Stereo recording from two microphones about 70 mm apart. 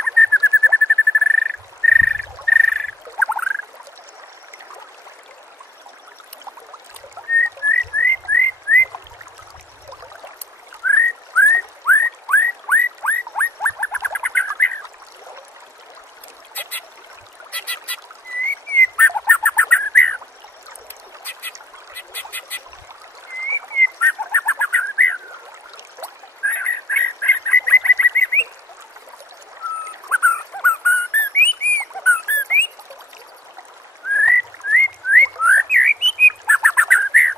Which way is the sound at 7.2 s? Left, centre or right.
Right.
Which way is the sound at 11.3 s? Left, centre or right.
Left.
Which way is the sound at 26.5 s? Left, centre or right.
Left.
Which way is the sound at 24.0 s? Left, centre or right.
Left.